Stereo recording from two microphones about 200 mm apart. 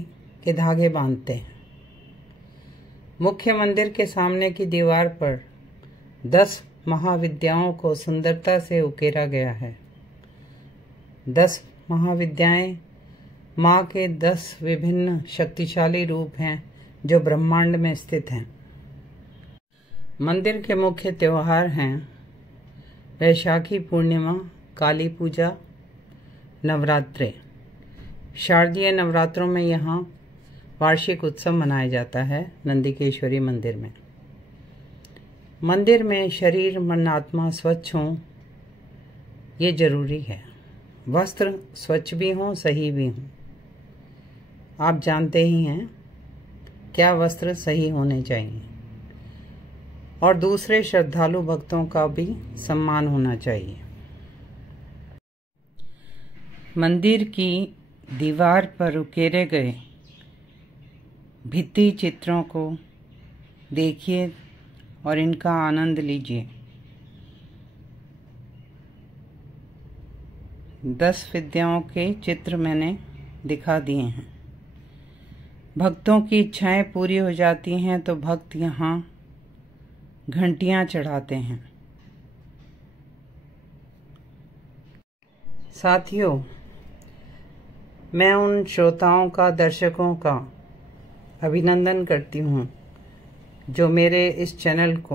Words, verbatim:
के धागे बांधते हैं। मुख्य मंदिर के सामने की दीवार पर दस महाविद्याओं को सुंदरता से उकेरा गया है। दस महाविद्याएं माँ के दस विभिन्न शक्तिशाली रूप हैं जो ब्रह्मांड में स्थित हैं। मंदिर के मुख्य त्योहार हैं वैशाखी पूर्णिमा, काली पूजा, नवरात्रे। शारदीय नवरात्रों में यहाँ वार्षिक उत्सव मनाया जाता है नंदिकेश्वरी मंदिर में। मंदिर में शरीर मन आत्मा स्वच्छ हों ये जरूरी है। वस्त्र स्वच्छ भी हों, सही भी हों। आप जानते ही हैं क्या वस्त्र सही होने चाहिए और दूसरे श्रद्धालु भक्तों का भी सम्मान होना चाहिए। मंदिर की दीवार पर उकेरे गए भित्ति चित्रों को देखिए और इनका आनंद लीजिए। दस विद्याओं के चित्र मैंने दिखा दिए हैं। भक्तों की इच्छाएं पूरी हो जाती हैं तो भक्त यहाँ घंटियां चढ़ाते हैं। साथियों, मैं उन श्रोताओं का, दर्शकों का अभिनंदन करती हूँ जो मेरे इस चैनल को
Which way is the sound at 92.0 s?
15° left (ahead or behind).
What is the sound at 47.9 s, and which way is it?
A man's voice, 15° left (ahead or behind).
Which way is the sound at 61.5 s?
5° right (ahead or behind).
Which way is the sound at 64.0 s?
5° right (ahead or behind).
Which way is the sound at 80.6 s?
5° right (ahead or behind).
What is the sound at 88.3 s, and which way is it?
Speech, 15° left (ahead or behind).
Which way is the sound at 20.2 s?
15° left (ahead or behind).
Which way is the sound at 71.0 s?
5° right (ahead or behind).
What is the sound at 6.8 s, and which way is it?
Speech, 25° left (ahead or behind).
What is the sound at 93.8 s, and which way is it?
Speech, 15° left (ahead or behind).